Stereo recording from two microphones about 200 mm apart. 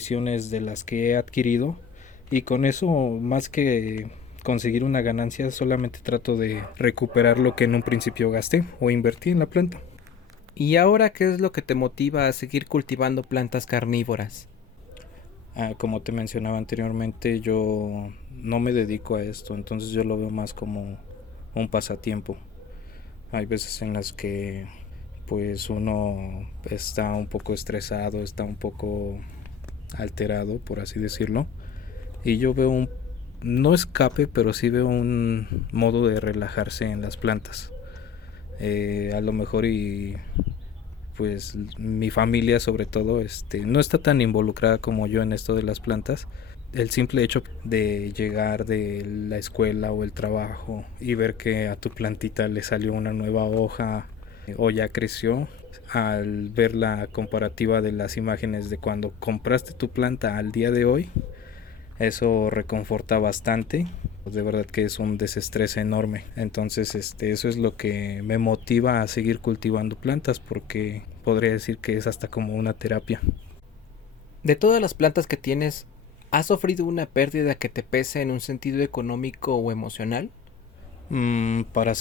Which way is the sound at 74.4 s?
40° left (ahead or behind).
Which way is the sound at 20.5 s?
40° left (ahead or behind).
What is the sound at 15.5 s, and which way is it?
Speech, 45° left (ahead or behind).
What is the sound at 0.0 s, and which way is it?
Speech, 35° left (ahead or behind).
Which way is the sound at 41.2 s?
55° left (ahead or behind).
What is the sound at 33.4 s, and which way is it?
Speech, 50° left (ahead or behind).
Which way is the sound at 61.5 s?
40° left (ahead or behind).